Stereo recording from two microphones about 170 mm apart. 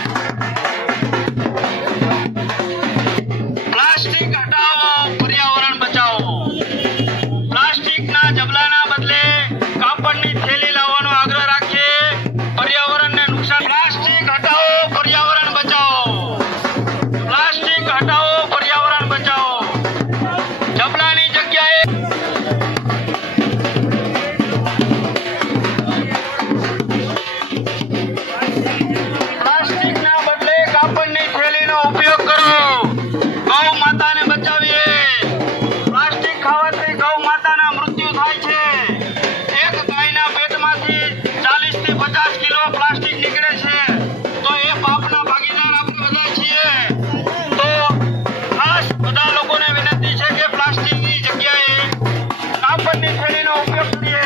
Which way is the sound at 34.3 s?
45° left (ahead or behind).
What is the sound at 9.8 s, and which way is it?
Music, 10° left (ahead or behind).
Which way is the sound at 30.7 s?
25° left (ahead or behind).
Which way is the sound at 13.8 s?
60° left (ahead or behind).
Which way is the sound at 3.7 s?
60° left (ahead or behind).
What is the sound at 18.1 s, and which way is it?
Music, centre (ahead or behind).